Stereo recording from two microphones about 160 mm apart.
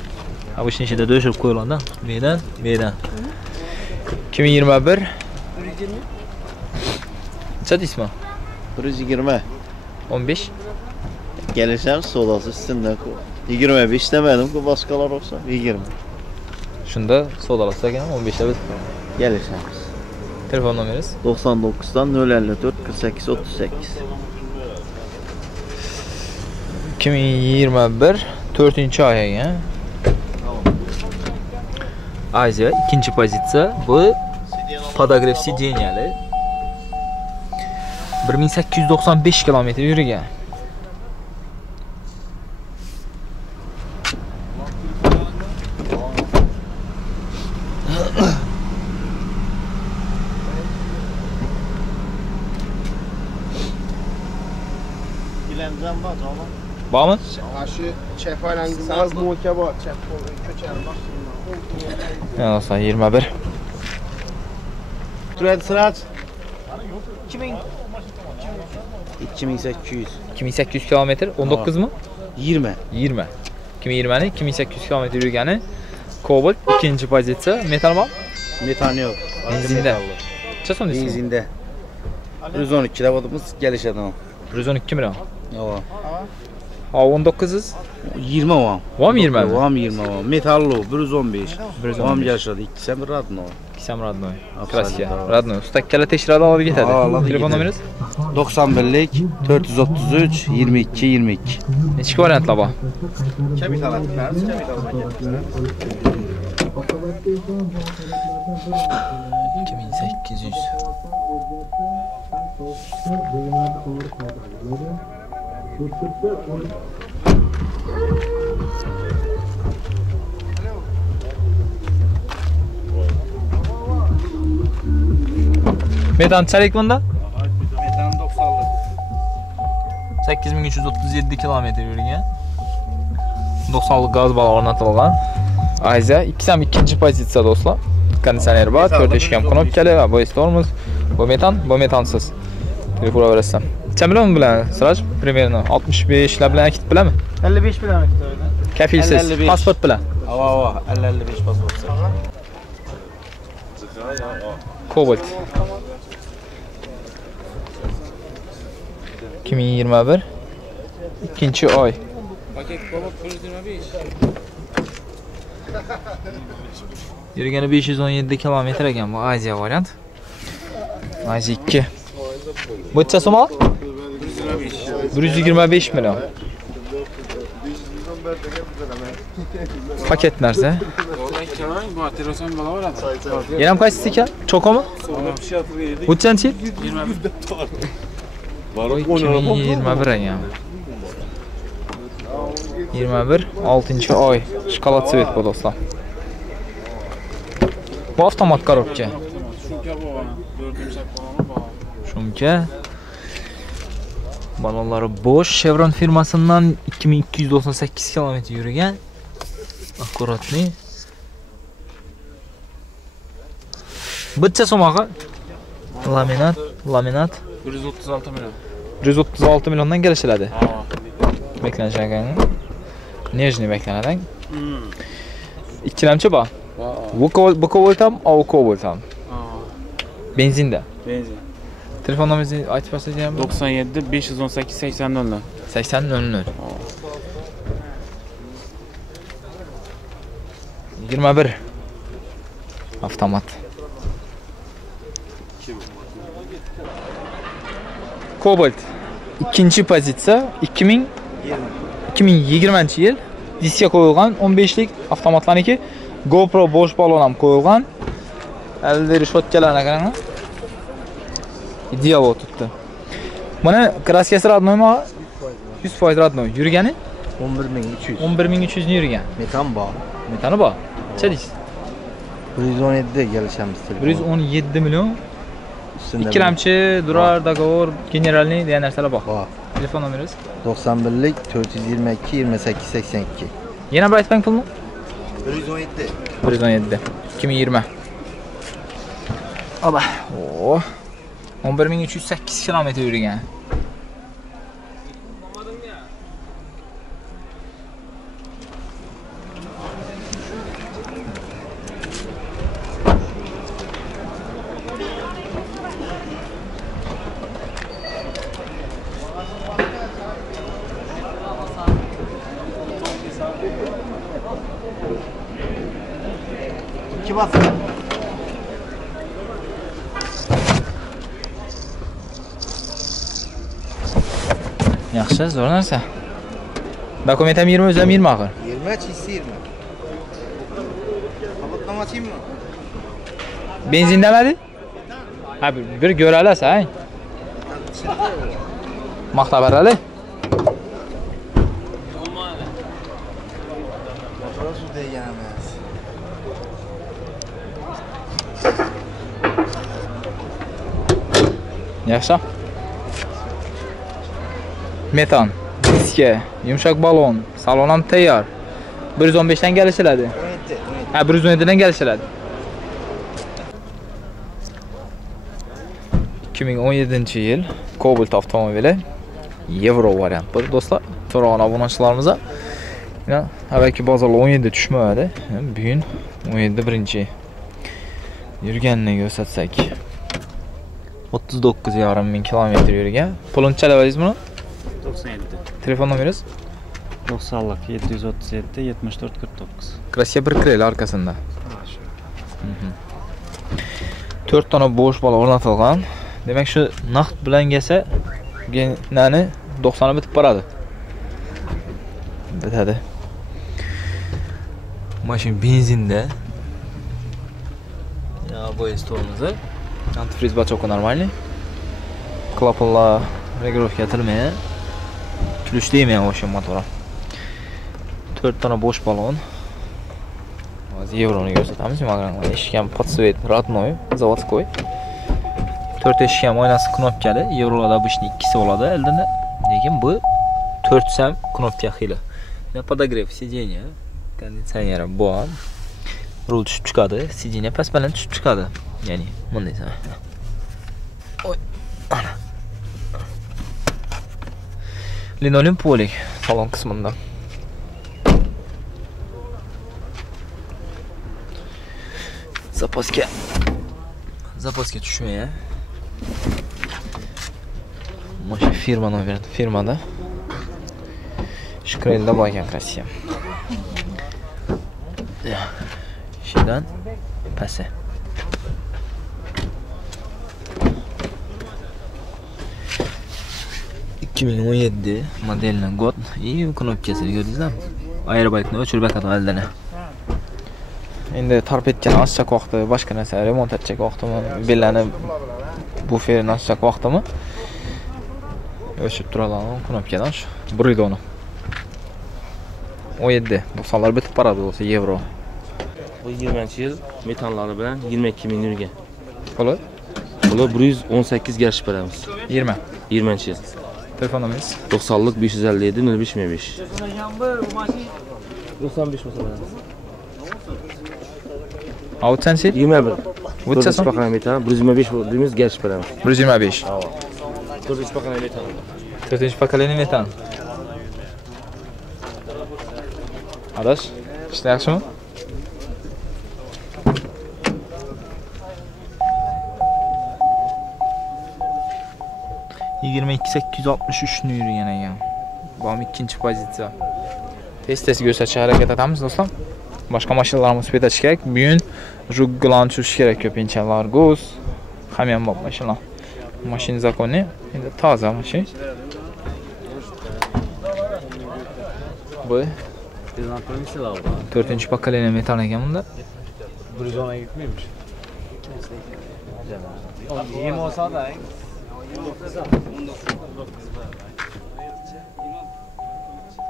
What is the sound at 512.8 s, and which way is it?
Speech, 10° right (ahead or behind).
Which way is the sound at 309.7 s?
Centre (ahead or behind).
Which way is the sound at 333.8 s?
Centre (ahead or behind).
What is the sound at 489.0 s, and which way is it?
Speech, centre (ahead or behind).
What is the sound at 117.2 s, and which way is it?
Vehicle, centre (ahead or behind).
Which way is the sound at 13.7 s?
15° right (ahead or behind).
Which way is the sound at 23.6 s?
5° right (ahead or behind).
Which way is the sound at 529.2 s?
Centre (ahead or behind).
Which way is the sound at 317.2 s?
Centre (ahead or behind).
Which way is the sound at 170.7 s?
Centre (ahead or behind).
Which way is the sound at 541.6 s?
Centre (ahead or behind).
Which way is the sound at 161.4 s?
Centre (ahead or behind).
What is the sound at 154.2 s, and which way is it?
Speech, centre (ahead or behind).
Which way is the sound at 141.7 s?
5° left (ahead or behind).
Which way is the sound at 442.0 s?
Centre (ahead or behind).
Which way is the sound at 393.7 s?
Centre (ahead or behind).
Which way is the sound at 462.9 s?
Centre (ahead or behind).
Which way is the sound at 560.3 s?
Centre (ahead or behind).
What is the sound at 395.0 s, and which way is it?
Speech, 5° right (ahead or behind).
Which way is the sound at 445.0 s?
Centre (ahead or behind).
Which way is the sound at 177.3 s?
Centre (ahead or behind).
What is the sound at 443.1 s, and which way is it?
Chopping, centre (ahead or behind).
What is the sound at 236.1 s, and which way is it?
Wild animals, 5° right (ahead or behind).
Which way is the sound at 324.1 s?
Centre (ahead or behind).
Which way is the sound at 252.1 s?
10° left (ahead or behind).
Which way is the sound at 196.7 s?
Centre (ahead or behind).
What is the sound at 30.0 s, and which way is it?
Vehicle, centre (ahead or behind).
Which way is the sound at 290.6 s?
Centre (ahead or behind).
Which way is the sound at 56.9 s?
Centre (ahead or behind).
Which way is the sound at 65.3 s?
5° right (ahead or behind).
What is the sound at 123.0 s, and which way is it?
Music, centre (ahead or behind).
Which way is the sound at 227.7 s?
5° right (ahead or behind).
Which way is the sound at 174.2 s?
Centre (ahead or behind).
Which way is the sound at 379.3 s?
10° right (ahead or behind).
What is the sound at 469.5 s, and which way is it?
Vehicle, centre (ahead or behind).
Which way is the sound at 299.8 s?
Centre (ahead or behind).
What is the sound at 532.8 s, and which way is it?
Speech, centre (ahead or behind).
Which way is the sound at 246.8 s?
Centre (ahead or behind).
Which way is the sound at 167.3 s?
5° right (ahead or behind).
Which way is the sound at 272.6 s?
5° right (ahead or behind).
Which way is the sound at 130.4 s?
5° right (ahead or behind).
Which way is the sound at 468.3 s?
Centre (ahead or behind).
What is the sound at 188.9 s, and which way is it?
Speech, centre (ahead or behind).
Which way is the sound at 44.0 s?
Centre (ahead or behind).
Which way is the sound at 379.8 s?
Centre (ahead or behind).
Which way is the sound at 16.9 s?
Centre (ahead or behind).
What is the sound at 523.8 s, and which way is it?
Speech, centre (ahead or behind).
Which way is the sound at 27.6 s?
Centre (ahead or behind).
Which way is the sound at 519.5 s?
Centre (ahead or behind).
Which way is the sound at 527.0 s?
Centre (ahead or behind).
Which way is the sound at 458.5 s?
5° right (ahead or behind).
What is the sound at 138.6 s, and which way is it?
Speech, 10° left (ahead or behind).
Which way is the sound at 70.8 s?
Centre (ahead or behind).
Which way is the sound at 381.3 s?
5° right (ahead or behind).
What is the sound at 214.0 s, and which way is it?
Speech, centre (ahead or behind).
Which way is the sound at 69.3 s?
Centre (ahead or behind).